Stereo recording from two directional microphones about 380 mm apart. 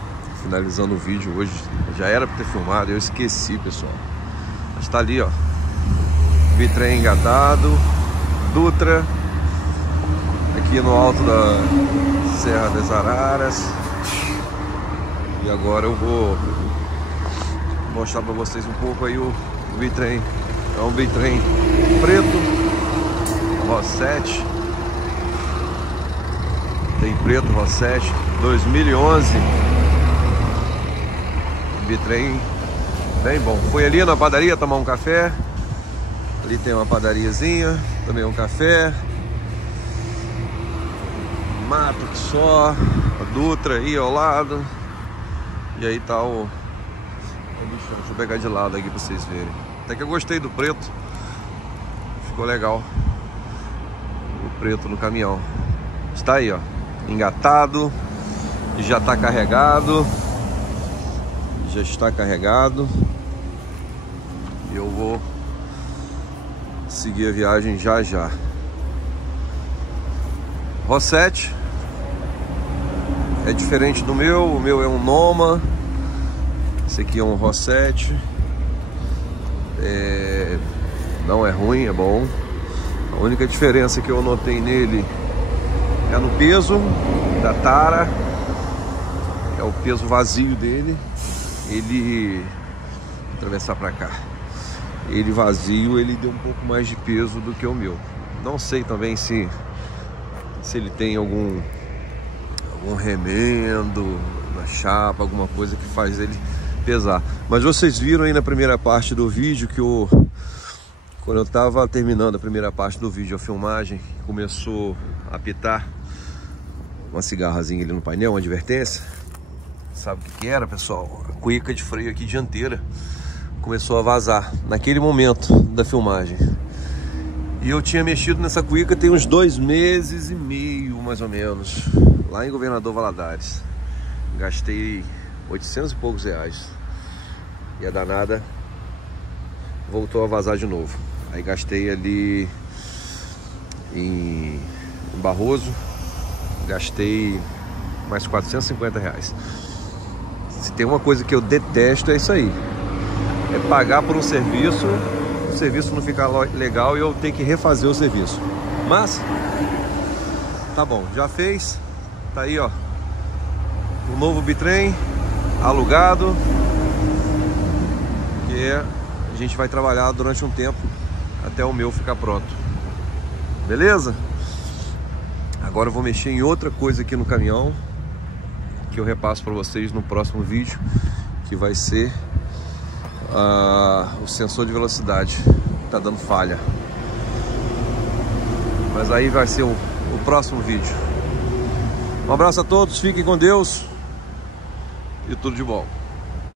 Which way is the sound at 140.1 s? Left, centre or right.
Centre.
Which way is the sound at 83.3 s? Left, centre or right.
Centre.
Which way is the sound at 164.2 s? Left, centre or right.
Centre.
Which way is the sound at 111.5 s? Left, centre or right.
Centre.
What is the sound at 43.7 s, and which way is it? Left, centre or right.
Speech, centre.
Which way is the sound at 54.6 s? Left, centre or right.
Centre.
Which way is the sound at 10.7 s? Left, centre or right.
Centre.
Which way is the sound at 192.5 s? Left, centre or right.
Centre.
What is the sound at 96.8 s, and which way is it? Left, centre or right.
Speech, centre.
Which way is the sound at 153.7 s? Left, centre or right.
Centre.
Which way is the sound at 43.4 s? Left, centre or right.
Centre.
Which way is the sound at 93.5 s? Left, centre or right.
Centre.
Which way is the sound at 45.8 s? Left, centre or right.
Centre.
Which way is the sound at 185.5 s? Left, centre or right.
Left.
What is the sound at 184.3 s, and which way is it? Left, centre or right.
Speech, centre.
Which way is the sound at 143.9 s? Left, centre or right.
Centre.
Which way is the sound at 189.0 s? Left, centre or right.
Centre.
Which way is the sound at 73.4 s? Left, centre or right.
Centre.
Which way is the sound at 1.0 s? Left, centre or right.
Centre.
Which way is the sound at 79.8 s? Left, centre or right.
Centre.